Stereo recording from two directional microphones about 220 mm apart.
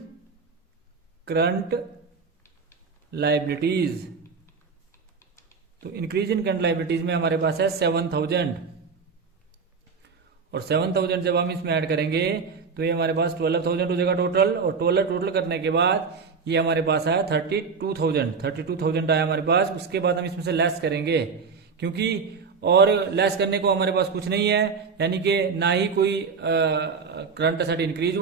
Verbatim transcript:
Current liabilities, तो increase in current liabilities में हमारे पास है सेवन थाउजेंड, और सेवन थाउजेंड जब हम इसमें ऐड करेंगे तो ये हमारे पास ट्वेल्व थाउजेंड हो जाएगा टोटल, और ट्वेल्व टोटल करने के बाद ये हमारे पास आया thirty two thousand, thirty two thousand आया हमारे पास। उसके बाद हम इसमें से लेस करेंगे, क्योंकि और लेस करने को हमारे पास कुछ नहीं है, यानी कि ना ही कोई करंट असेट इंक्रीज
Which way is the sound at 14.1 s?
45° right (ahead or behind).